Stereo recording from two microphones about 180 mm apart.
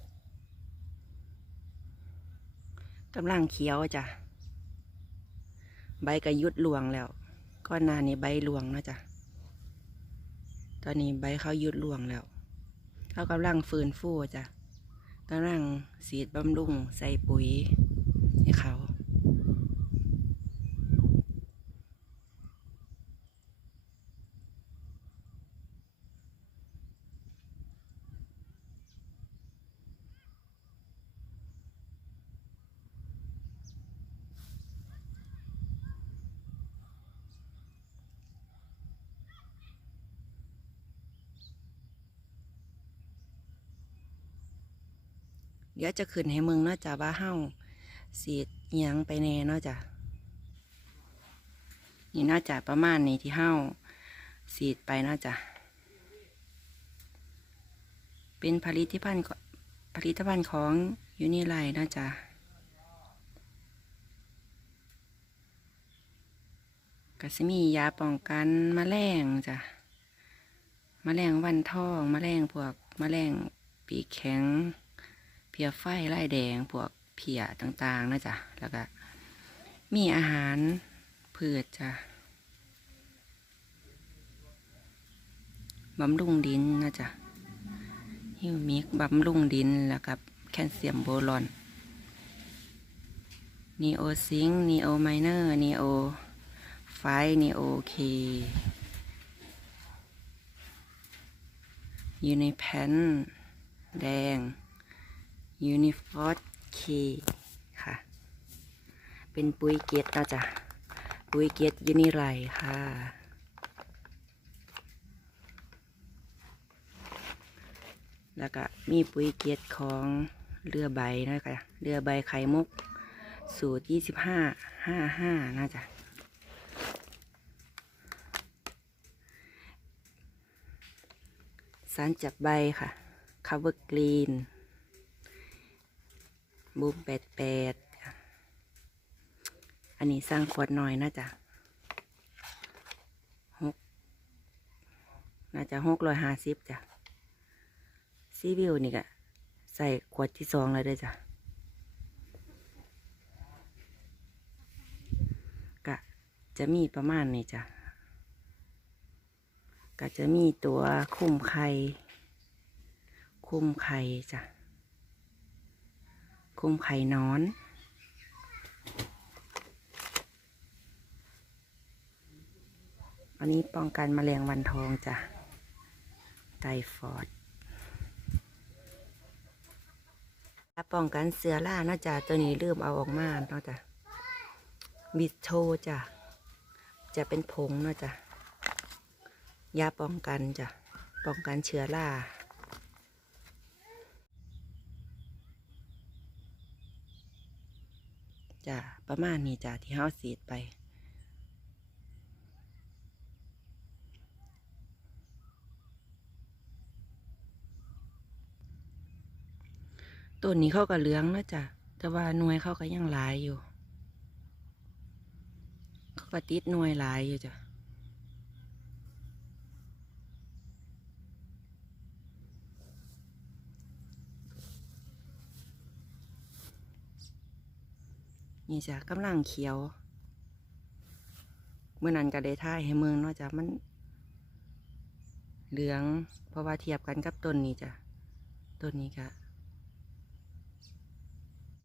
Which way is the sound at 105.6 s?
5° right (ahead or behind).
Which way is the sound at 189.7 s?
Centre (ahead or behind).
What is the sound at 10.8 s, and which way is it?
Speech, centre (ahead or behind).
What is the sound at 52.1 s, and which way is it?
Speech, centre (ahead or behind).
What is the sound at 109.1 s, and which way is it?
Speech, centre (ahead or behind).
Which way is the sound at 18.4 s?
Centre (ahead or behind).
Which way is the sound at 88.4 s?
Centre (ahead or behind).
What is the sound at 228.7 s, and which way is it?
Speech, centre (ahead or behind).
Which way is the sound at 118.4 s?
5° left (ahead or behind).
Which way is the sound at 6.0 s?
5° right (ahead or behind).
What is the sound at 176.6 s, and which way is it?
Speech, 10° right (ahead or behind).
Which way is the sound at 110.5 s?
20° right (ahead or behind).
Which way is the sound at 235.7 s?
Centre (ahead or behind).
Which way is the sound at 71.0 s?
Centre (ahead or behind).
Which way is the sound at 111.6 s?
5° right (ahead or behind).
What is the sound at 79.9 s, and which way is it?
Speech, centre (ahead or behind).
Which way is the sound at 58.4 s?
Centre (ahead or behind).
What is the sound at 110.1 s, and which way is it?
Speech, centre (ahead or behind).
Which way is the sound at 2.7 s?
5° left (ahead or behind).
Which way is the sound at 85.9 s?
Centre (ahead or behind).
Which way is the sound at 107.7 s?
5° left (ahead or behind).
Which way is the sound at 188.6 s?
10° right (ahead or behind).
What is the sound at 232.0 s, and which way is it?
Speech, centre (ahead or behind).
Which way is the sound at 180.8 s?
Centre (ahead or behind).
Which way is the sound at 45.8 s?
Centre (ahead or behind).